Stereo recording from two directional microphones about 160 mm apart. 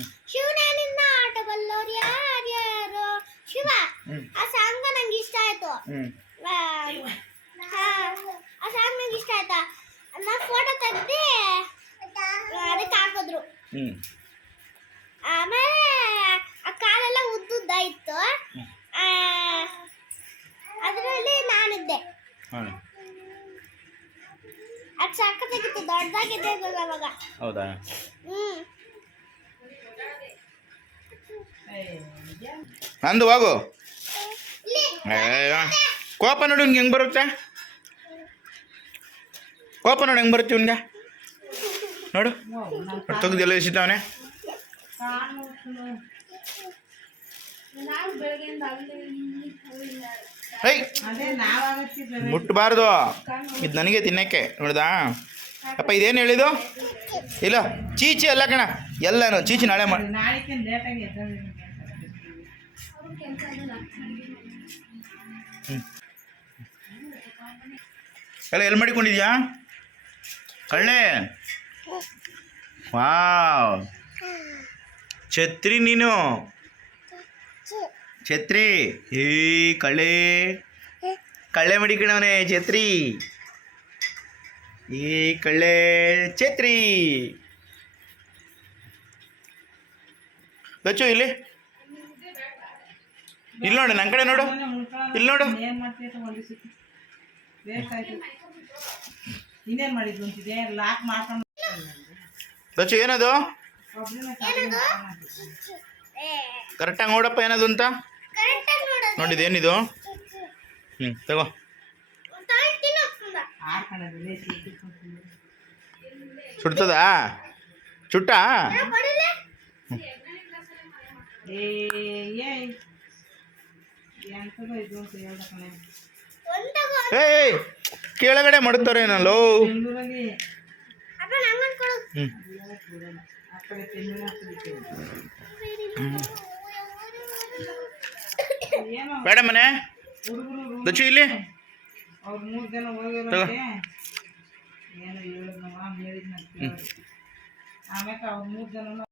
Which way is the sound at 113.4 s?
80° left.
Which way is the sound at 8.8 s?
10° left (ahead or behind).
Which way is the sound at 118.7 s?
85° left.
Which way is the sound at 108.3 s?
55° left (ahead or behind).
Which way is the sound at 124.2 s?
10° left (ahead or behind).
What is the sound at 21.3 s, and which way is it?
Babbling, 20° left (ahead or behind).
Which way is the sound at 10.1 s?
5° left (ahead or behind).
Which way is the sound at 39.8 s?
15° left (ahead or behind).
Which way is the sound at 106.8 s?
5° left (ahead or behind).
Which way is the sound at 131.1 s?
85° left.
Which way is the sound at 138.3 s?
60° left (ahead or behind).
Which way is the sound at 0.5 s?
45° left (ahead or behind).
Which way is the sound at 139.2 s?
5° left (ahead or behind).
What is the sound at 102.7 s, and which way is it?
A man's voice, 10° left (ahead or behind).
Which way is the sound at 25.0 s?
25° left (ahead or behind).